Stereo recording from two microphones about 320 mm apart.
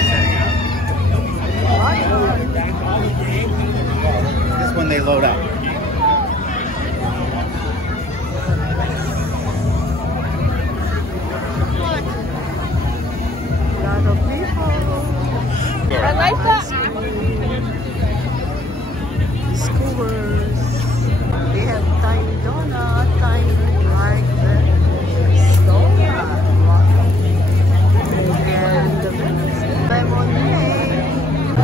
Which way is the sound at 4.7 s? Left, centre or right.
Right.